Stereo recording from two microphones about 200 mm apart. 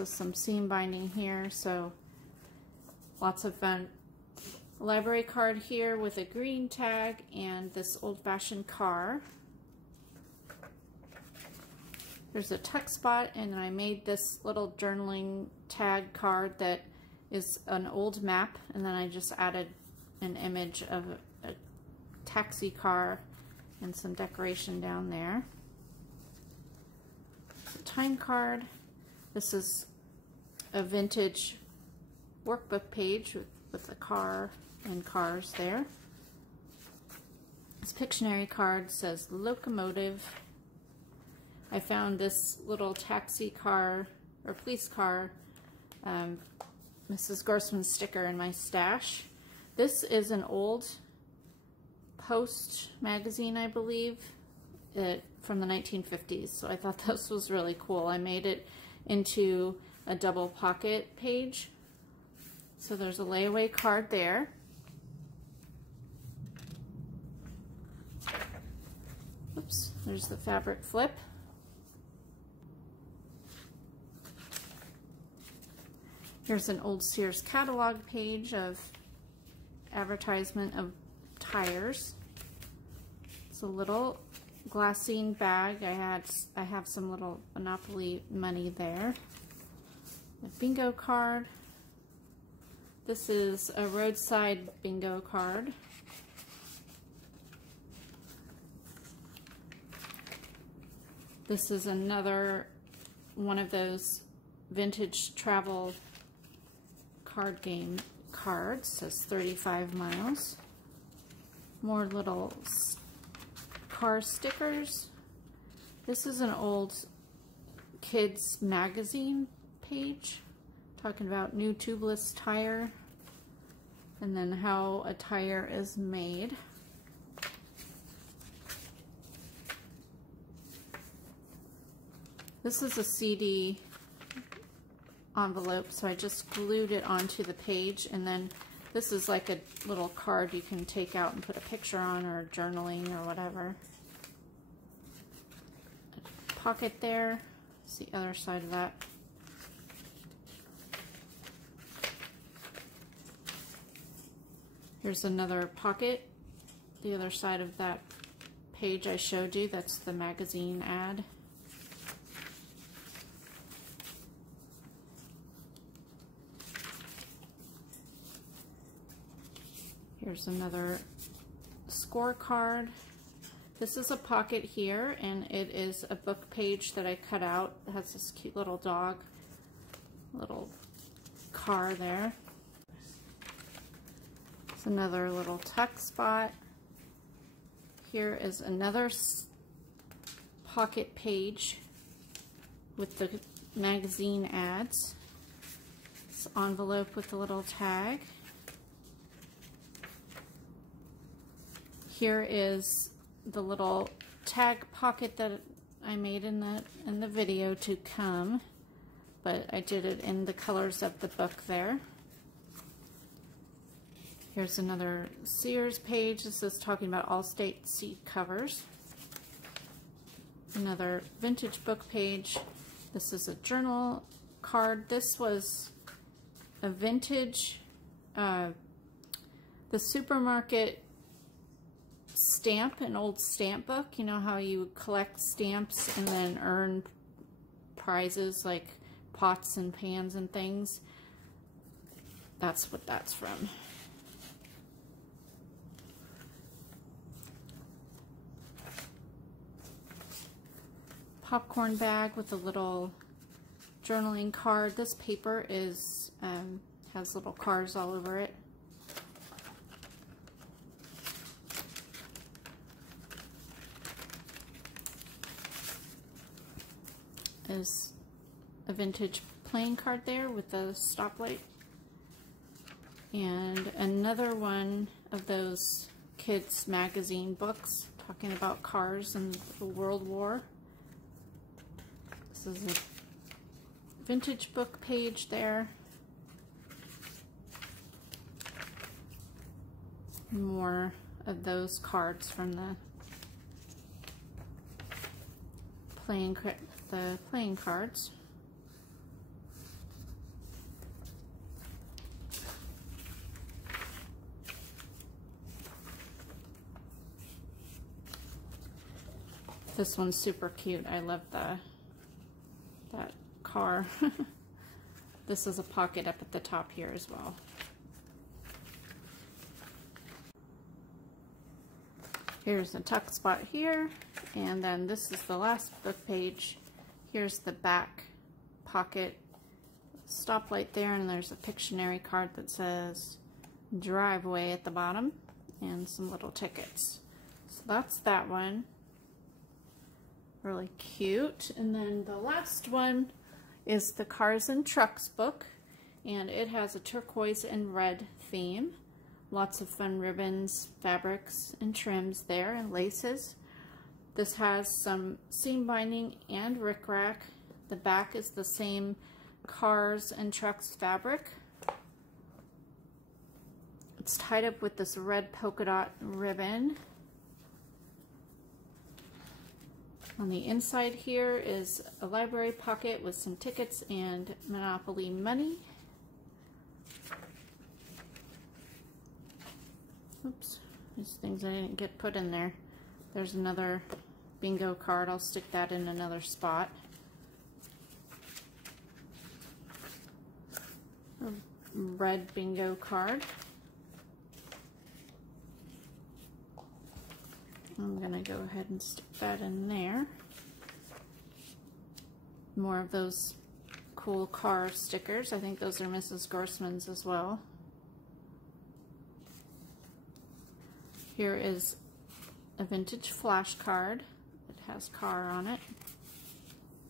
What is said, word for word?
some seam binding here, so lots of fun. Library card here with a green tag and this old-fashioned car. There's a tuck spot, and I made this little journaling tag card that is an old map, and then I just added an image of a, a taxi car and some decoration down there. It's a time card. This is a vintage workbook page with, with a car and cars there. This Pictionary card says locomotive. I found this little taxi car or police car um, Missus Grossman sticker in my stash. This is an old Post magazine, I believe, it, from the nineteen fifties, so I thought this was really cool. I made it into a double pocket page, so there's a layaway card there. Oops, there's the fabric flip. Here's an old Sears catalog page of advertisement of tires. It's a little glassine bag. I had I have some little Monopoly money there. A bingo card. This is a roadside bingo card. This is another one of those vintage travel card game cards. It says thirty-five miles. More little car stickers. This is an old kids magazine page talking about new tubeless tire and then how a tire is made. This is a C D envelope, so I just glued it onto the page, and then this is like a little card you can take out and put a picture on, or journaling or whatever. A pocket there. It's the other side of that. Here's another pocket. The other side of that page I showed you, that's the magazine ad. Here's another scorecard. This is a pocket here, and it is a book page that I cut out. It has this cute little dog, little car there. It's another little tuck spot. Here is another pocket page with the magazine ads. This envelope with the little tag. Here is the little tag pocket that I made in the in the video to come, but I did it in the colors of the book there. Here's another Sears page. This is talking about Allstate seat covers. Another vintage book page. This is a journal card. This was a vintage, uh, the supermarket stamp, an old stamp book. You know how you collect stamps and then earn prizes like pots and pans and things? That's what that's from. Popcorn bag with a little journaling card. This paper is um, has little cards all over it. Is a vintage playing card there with a stoplight. And another one of those kids magazine books talking about cars and the World War. This is a vintage book page there. More of those cards from the playing the playing cards. This one's super cute. I love the that car. This is a pocket up at the top here as well. Here's a tuck spot here, and then this is the last book page. Here's the back pocket stoplight there, and there's a Pictionary card that says driveway at the bottom, and some little tickets. So that's that one. Really cute. And then the last one is the Cars and Trucks book, and it has a turquoise and red theme. Lots of fun ribbons, fabrics, and trims there, and laces. This has some seam binding and rickrack. The back is the same Cars and Trucks fabric. It's tied up with this red polka dot ribbon. On the inside here is a library pocket with some tickets and Monopoly money. Oops, there's things I didn't get put in there. There's another bingo card. I'll stick that in another spot. A red bingo card. I'm going to go ahead and stick that in there. More of those cool car stickers. I think those are Missus Grossman's as well. Here is a vintage flash card. It has car on it.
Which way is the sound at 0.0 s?
20° left (ahead or behind).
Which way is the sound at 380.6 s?
20° left (ahead or behind).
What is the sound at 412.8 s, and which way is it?
A woman's voice, 25° left (ahead or behind).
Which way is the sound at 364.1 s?
15° left (ahead or behind).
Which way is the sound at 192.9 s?
25° left (ahead or behind).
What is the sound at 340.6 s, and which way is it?
A woman's voice, 10° left (ahead or behind).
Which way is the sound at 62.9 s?
25° left (ahead or behind).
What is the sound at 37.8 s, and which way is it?
A woman's voice, 20° left (ahead or behind).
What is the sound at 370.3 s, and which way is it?
A woman's voice, 25° left (ahead or behind).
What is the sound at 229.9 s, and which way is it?
A woman's voice, 25° left (ahead or behind).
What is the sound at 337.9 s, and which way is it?
Speech, 20° left (ahead or behind).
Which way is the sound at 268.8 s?
25° left (ahead or behind).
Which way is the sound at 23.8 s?
20° left (ahead or behind).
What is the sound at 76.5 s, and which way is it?
A woman's voice, 20° left (ahead or behind).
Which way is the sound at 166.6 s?
5° right (ahead or behind).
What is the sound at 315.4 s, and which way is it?
A woman's voice, 25° left (ahead or behind).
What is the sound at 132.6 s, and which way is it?
A woman's voice, 20° left (ahead or behind).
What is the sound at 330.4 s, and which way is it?
Speech, 20° left (ahead or behind).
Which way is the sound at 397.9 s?
20° left (ahead or behind).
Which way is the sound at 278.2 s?
20° left (ahead or behind).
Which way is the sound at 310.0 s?
25° left (ahead or behind).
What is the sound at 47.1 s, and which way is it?
A woman's voice, 20° left (ahead or behind).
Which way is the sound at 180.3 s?
25° left (ahead or behind).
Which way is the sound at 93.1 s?
30° left (ahead or behind).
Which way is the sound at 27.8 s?
20° left (ahead or behind).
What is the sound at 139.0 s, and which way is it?
Speech, 20° left (ahead or behind).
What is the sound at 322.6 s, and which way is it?
Speech, 15° left (ahead or behind).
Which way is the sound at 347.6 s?
30° left (ahead or behind).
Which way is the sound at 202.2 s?
20° left (ahead or behind).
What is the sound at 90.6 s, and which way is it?
A woman's voice, 20° left (ahead or behind).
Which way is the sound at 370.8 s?
25° left (ahead or behind).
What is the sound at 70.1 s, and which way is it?
A woman's voice, 20° left (ahead or behind).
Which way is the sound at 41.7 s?
25° left (ahead or behind).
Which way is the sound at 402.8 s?
20° left (ahead or behind).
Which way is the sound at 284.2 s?
25° left (ahead or behind).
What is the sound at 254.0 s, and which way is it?
A woman's voice, 20° left (ahead or behind).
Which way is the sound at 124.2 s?
20° left (ahead or behind).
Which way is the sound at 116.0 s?
20° left (ahead or behind).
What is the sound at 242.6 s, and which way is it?
A woman's voice, 25° left (ahead or behind).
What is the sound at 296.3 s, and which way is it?
A woman's voice, 20° left (ahead or behind).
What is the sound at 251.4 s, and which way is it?
A woman's voice, 25° left (ahead or behind).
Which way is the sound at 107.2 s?
30° left (ahead or behind).